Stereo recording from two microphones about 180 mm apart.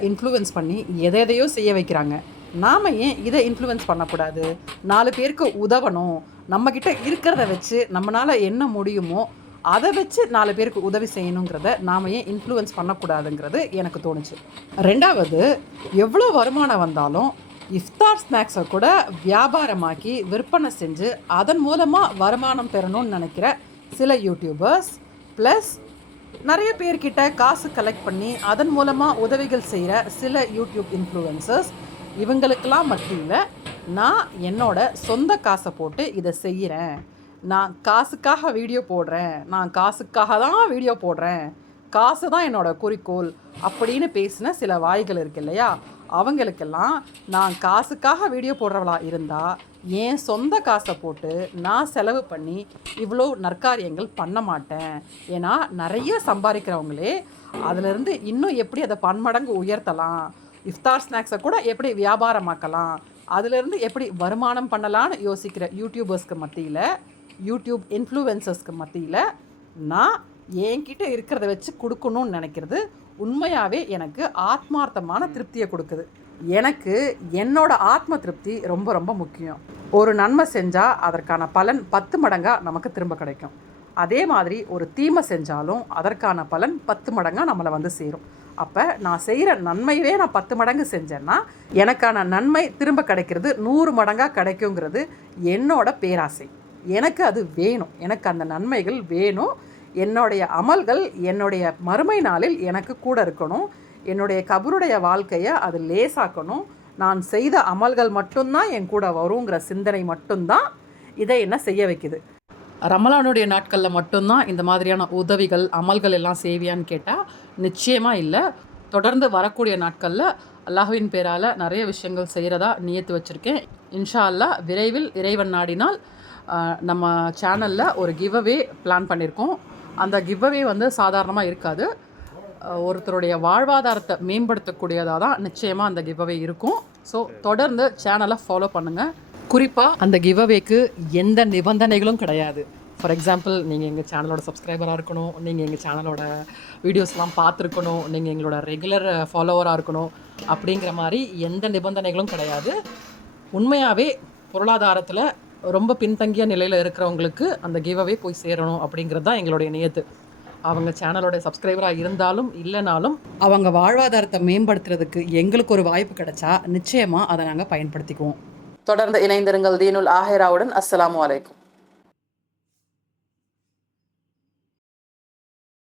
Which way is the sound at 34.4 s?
40° left (ahead or behind).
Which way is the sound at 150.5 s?
40° left (ahead or behind).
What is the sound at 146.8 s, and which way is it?
Speech, 35° left (ahead or behind).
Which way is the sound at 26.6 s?
15° left (ahead or behind).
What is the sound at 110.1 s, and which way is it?
A woman's voice, 5° left (ahead or behind).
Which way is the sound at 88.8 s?
20° left (ahead or behind).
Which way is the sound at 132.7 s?
10° left (ahead or behind).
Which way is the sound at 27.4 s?
35° left (ahead or behind).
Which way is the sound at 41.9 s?
30° left (ahead or behind).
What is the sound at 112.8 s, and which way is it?
Speech, 40° left (ahead or behind).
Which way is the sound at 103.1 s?
20° left (ahead or behind).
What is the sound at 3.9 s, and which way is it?
A woman's voice, 25° left (ahead or behind).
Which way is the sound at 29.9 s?
35° left (ahead or behind).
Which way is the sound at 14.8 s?
45° left (ahead or behind).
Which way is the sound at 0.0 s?
40° left (ahead or behind).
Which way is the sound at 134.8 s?
20° left (ahead or behind).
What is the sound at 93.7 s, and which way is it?
A woman's voice, 15° left (ahead or behind).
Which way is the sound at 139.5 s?
55° left (ahead or behind).